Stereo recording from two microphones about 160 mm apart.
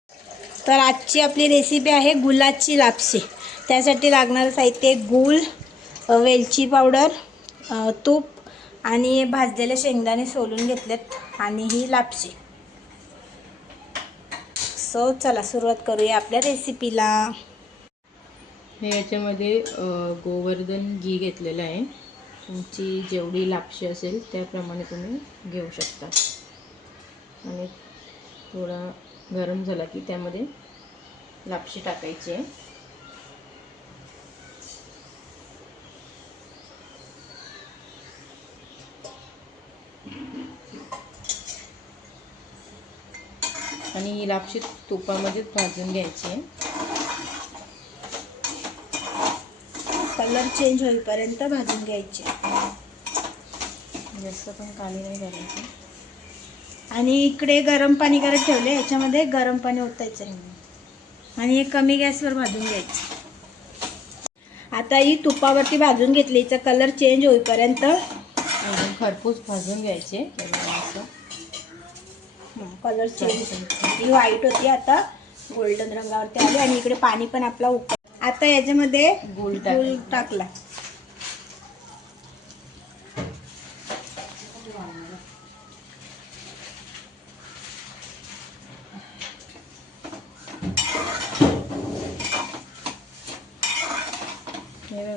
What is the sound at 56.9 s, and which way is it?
Speech, 5° left (ahead or behind).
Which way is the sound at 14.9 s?
Centre (ahead or behind).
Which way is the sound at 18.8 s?
40° left (ahead or behind).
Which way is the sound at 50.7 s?
15° left (ahead or behind).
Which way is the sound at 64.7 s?
15° left (ahead or behind).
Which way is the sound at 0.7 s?
Centre (ahead or behind).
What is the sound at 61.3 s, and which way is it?
A woman's voice, 5° left (ahead or behind).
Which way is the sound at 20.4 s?
45° left (ahead or behind).